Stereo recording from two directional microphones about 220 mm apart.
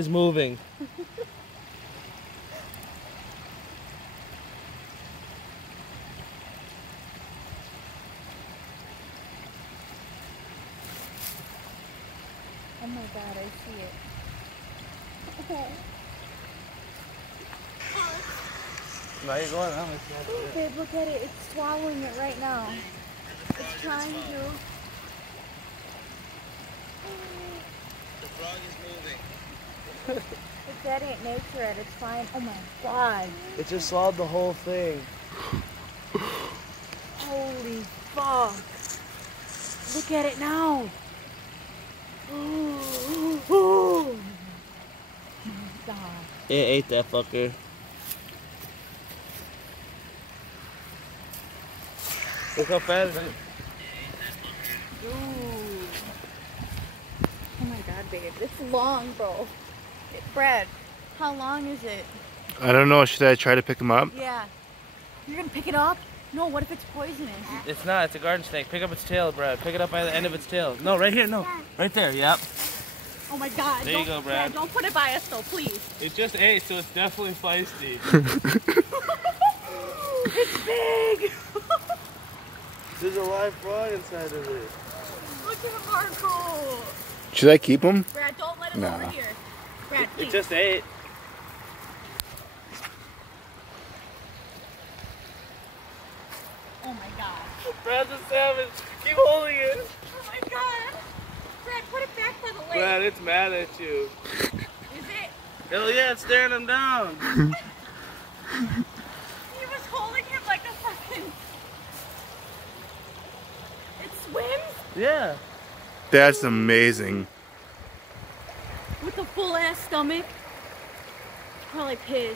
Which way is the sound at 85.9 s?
20° left (ahead or behind).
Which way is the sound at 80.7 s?
5° left (ahead or behind).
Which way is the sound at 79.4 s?
5° right (ahead or behind).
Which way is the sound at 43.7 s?
25° right (ahead or behind).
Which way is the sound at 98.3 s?
15° left (ahead or behind).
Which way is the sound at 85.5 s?
20° left (ahead or behind).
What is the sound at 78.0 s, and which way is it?
Speech, 5° right (ahead or behind).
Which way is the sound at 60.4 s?
15° right (ahead or behind).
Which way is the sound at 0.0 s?
30° left (ahead or behind).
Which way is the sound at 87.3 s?
Centre (ahead or behind).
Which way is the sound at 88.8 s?
5° left (ahead or behind).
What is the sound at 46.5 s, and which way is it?
Speech, 35° left (ahead or behind).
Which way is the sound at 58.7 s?
40° right (ahead or behind).